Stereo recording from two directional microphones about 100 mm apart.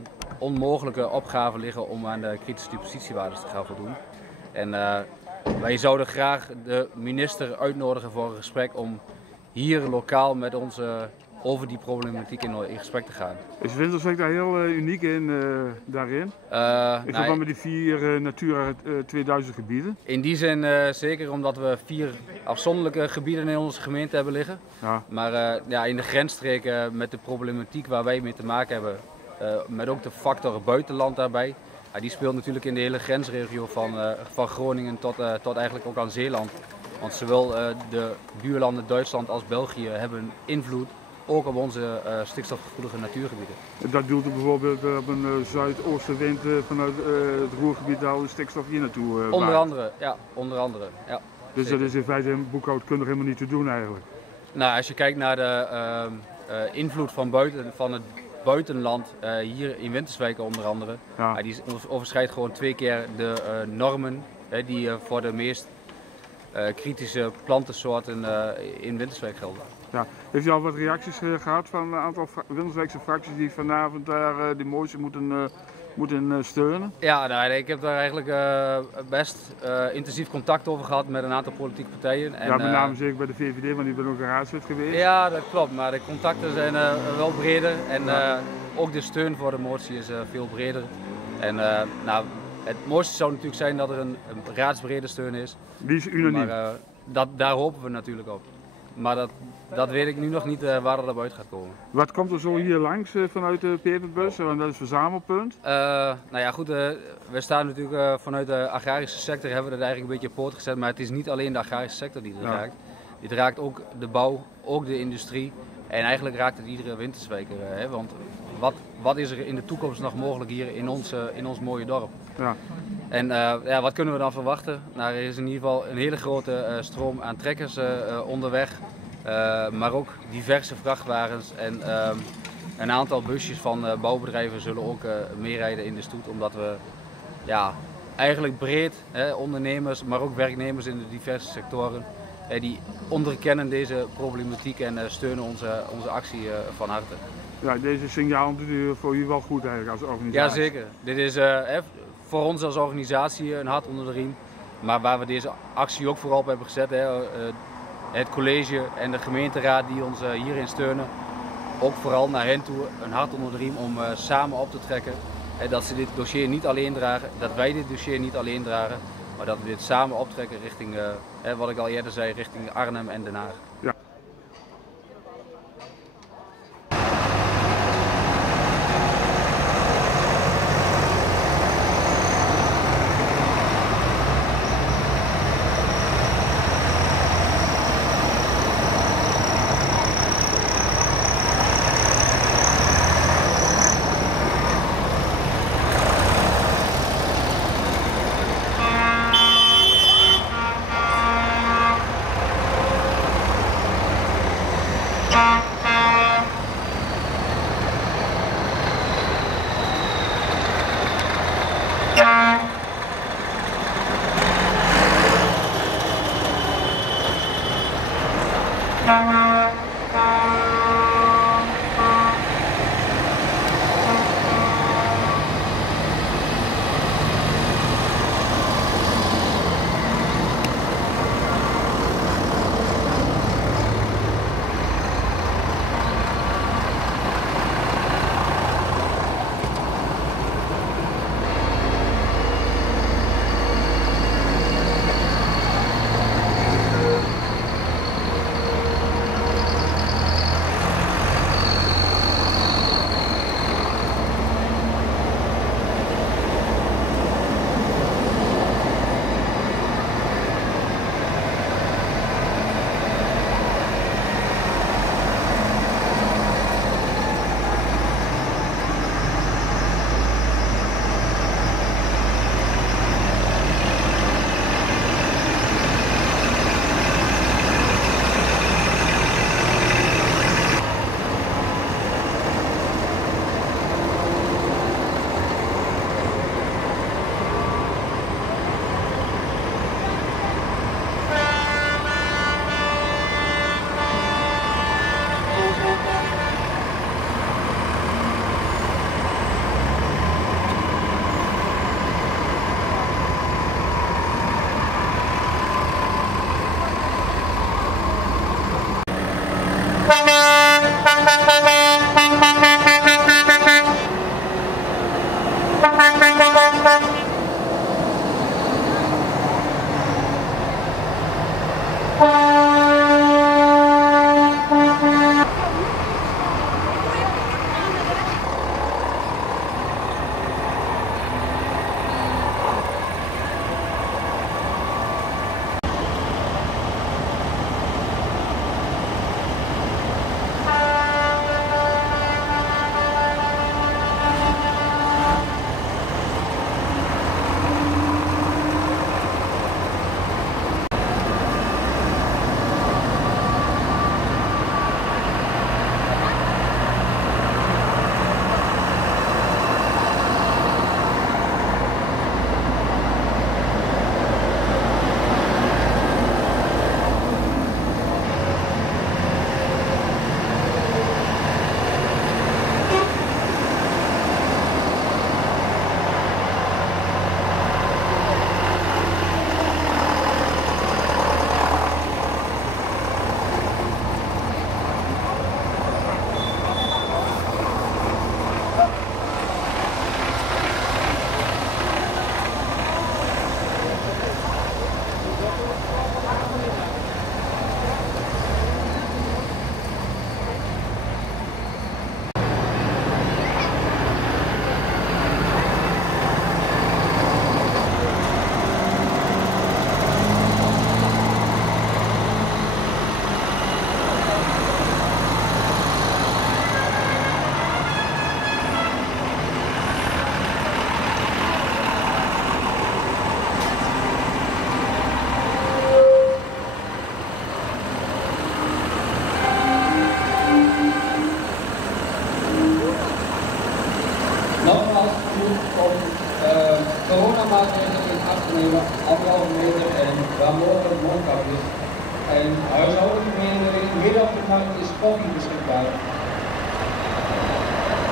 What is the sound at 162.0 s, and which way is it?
Speech, 10° right (ahead or behind).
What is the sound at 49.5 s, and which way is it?
Speech, 15° right (ahead or behind).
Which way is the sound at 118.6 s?
10° right (ahead or behind).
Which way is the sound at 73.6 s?
20° left (ahead or behind).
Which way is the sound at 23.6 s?
15° right (ahead or behind).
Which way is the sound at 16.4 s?
10° right (ahead or behind).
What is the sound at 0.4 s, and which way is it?
Speech, 15° right (ahead or behind).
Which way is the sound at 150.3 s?
15° right (ahead or behind).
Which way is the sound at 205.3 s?
Centre (ahead or behind).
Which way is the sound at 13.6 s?
25° left (ahead or behind).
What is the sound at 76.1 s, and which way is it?
Speech, 30° left (ahead or behind).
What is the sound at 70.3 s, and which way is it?
Speech, 25° left (ahead or behind).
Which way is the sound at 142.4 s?
10° right (ahead or behind).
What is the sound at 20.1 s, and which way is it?
Speech, 10° right (ahead or behind).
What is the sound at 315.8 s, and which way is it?
Train, 20° right (ahead or behind).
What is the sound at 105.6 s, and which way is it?
Speech, 10° right (ahead or behind).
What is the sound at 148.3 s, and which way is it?
Speech, 25° left (ahead or behind).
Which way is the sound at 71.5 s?
30° left (ahead or behind).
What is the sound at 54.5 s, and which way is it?
Speech, 15° right (ahead or behind).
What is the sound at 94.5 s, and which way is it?
Speech, 15° right (ahead or behind).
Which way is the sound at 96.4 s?
15° right (ahead or behind).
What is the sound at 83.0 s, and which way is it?
Speech, 20° left (ahead or behind).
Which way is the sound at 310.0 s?
5° right (ahead or behind).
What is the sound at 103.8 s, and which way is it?
Speech, 25° left (ahead or behind).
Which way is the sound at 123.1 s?
10° right (ahead or behind).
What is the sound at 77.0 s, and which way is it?
Speech, 10° right (ahead or behind).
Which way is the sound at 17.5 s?
25° left (ahead or behind).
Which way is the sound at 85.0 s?
15° right (ahead or behind).